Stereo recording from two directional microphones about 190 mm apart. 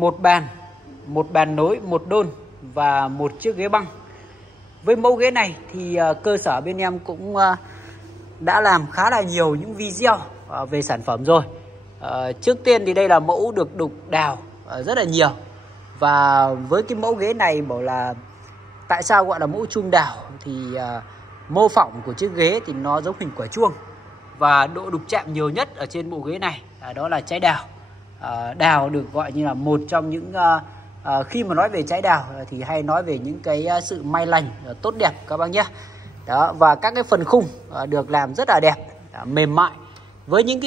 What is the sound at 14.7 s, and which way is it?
A woman's voice, 25° right (ahead or behind).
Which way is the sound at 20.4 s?
25° right (ahead or behind).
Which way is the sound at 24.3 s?
5° right (ahead or behind).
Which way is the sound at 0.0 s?
5° right (ahead or behind).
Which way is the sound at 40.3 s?
30° right (ahead or behind).